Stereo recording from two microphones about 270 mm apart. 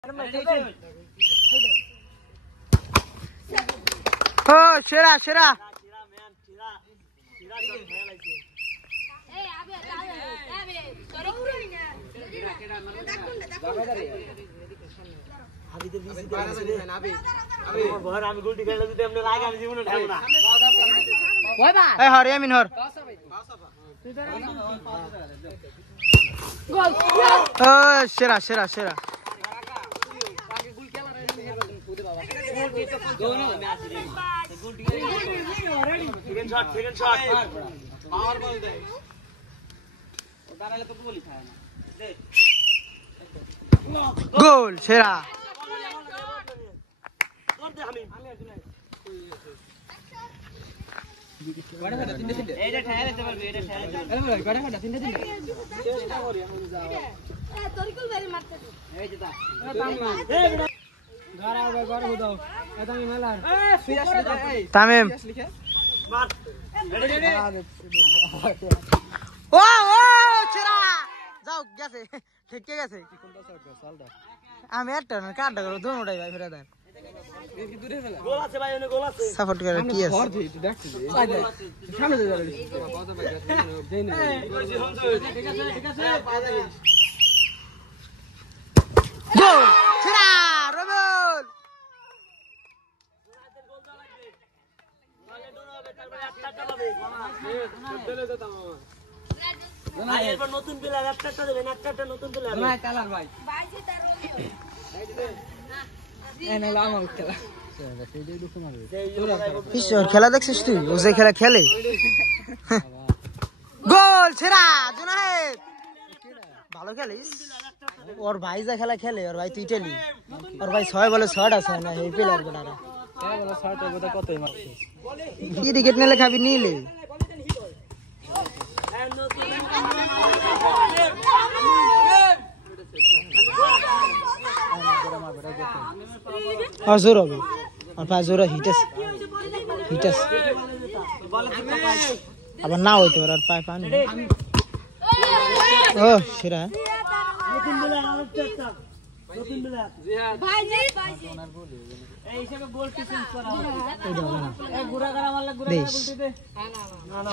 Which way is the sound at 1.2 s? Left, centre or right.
Left.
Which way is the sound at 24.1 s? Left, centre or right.
Left.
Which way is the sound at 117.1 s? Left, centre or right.
Centre.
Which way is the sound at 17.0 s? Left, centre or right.
Left.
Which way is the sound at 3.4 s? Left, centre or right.
Left.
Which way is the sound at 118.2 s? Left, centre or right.
Centre.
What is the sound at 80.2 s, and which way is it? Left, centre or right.
Speech, left.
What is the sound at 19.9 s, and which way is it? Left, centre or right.
Speech, left.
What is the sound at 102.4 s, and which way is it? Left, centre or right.
Speech, centre.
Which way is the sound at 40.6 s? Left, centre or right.
Left.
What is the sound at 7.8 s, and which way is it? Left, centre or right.
Duck, left.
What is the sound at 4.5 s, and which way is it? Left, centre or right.
Speech, centre.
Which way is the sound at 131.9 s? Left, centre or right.
Centre.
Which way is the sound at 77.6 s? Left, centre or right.
Left.